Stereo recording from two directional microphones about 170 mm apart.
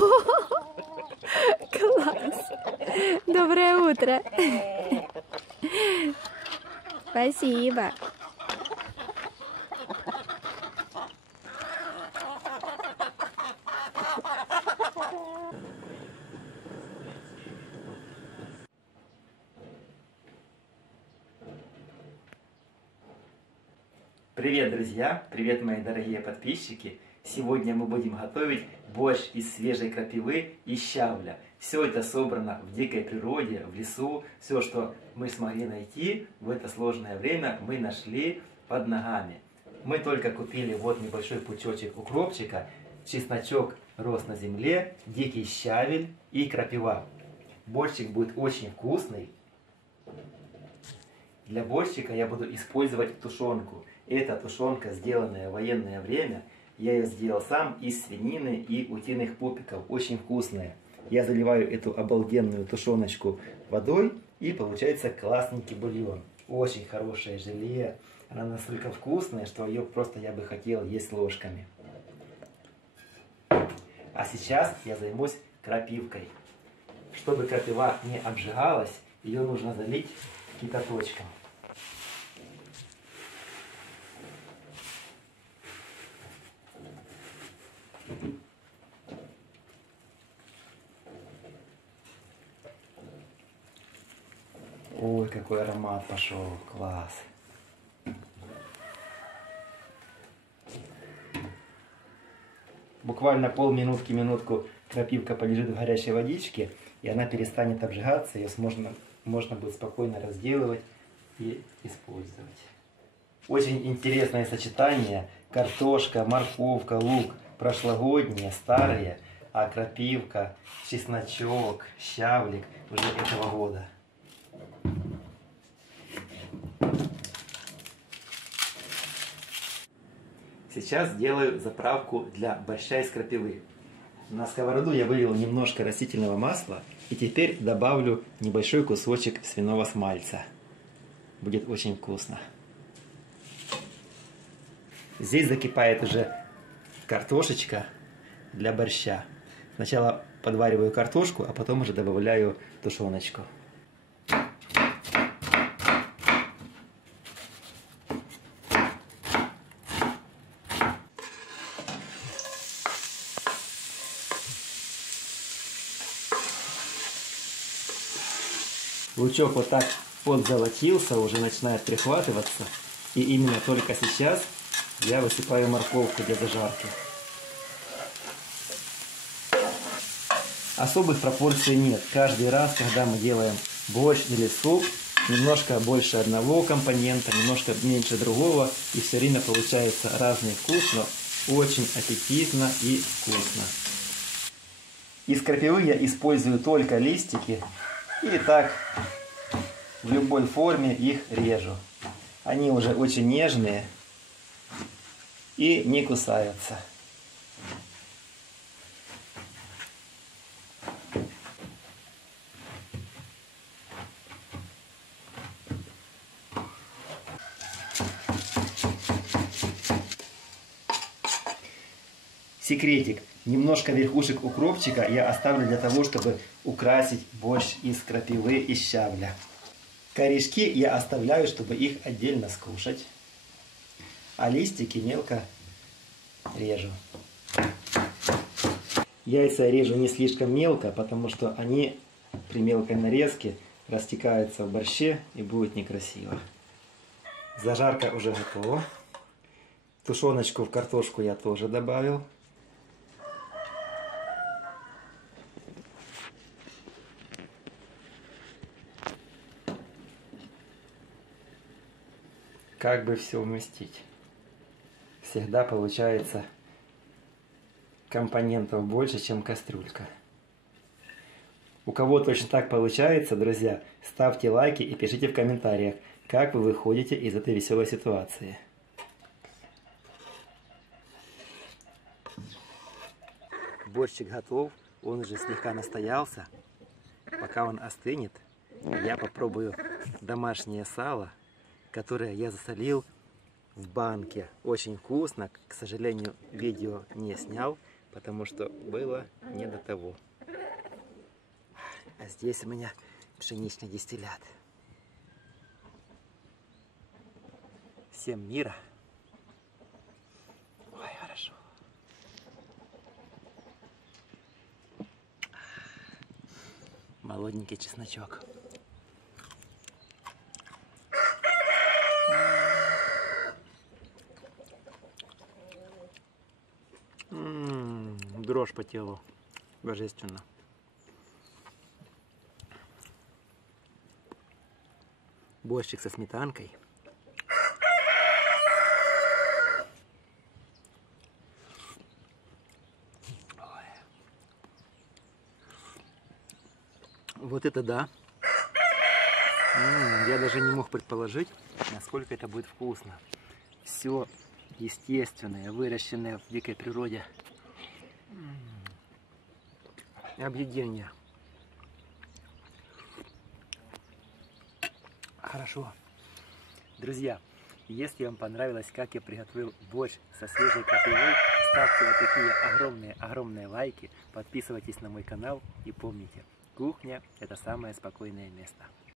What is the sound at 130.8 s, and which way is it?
Speech, 20° right (ahead or behind).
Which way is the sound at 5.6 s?
15° right (ahead or behind).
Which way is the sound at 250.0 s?
55° right (ahead or behind).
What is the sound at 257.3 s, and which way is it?
Fireworks, 85° left.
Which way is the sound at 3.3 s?
15° right (ahead or behind).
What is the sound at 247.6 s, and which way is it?
Speech, 60° right (ahead or behind).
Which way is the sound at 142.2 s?
50° right (ahead or behind).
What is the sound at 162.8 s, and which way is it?
Stir, 10° right (ahead or behind).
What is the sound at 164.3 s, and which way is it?
Stir, 10° right (ahead or behind).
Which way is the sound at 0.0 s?
15° right (ahead or behind).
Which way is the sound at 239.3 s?
35° left (ahead or behind).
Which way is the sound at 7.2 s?
20° right (ahead or behind).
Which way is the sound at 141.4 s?
55° right (ahead or behind).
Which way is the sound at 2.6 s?
15° right (ahead or behind).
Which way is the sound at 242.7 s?
45° left (ahead or behind).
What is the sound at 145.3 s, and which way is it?
Speech, 70° right (ahead or behind).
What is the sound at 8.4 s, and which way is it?
Chicken, 35° left (ahead or behind).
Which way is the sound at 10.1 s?
25° left (ahead or behind).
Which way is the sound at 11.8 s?
30° left (ahead or behind).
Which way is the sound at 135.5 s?
65° right (ahead or behind).